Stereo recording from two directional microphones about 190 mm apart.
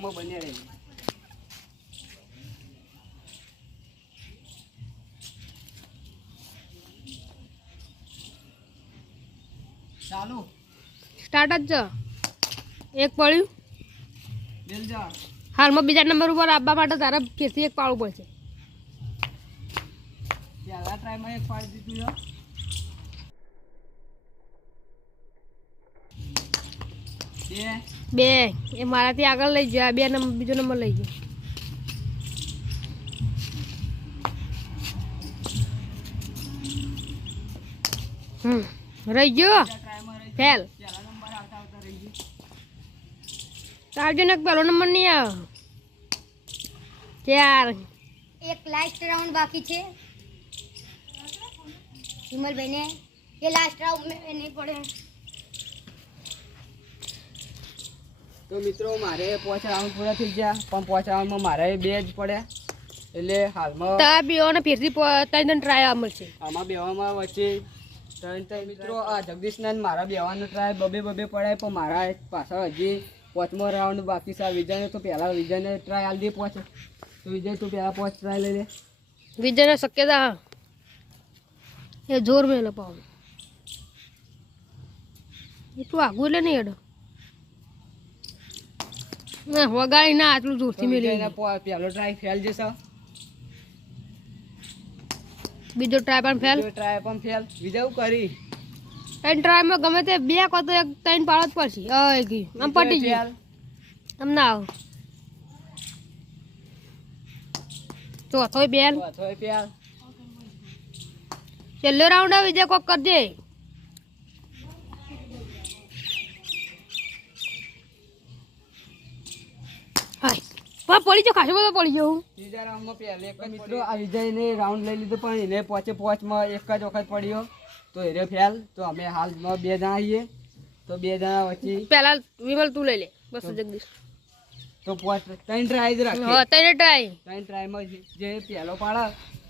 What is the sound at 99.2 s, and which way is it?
A woman's voice, 15° right (ahead or behind).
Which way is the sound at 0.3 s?
25° right (ahead or behind).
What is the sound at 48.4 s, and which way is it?
A child's voice, 50° right (ahead or behind).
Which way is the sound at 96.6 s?
45° right (ahead or behind).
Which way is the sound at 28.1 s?
10° right (ahead or behind).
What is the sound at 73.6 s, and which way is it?
Speech, 30° left (ahead or behind).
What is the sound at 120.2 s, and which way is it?
Speech, 10° right (ahead or behind).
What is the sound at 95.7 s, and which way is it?
Speech, 5° right (ahead or behind).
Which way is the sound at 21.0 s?
5° left (ahead or behind).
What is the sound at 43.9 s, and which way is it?
Speech, 10° right (ahead or behind).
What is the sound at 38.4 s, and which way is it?
Speech, 10° right (ahead or behind).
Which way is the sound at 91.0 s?
50° right (ahead or behind).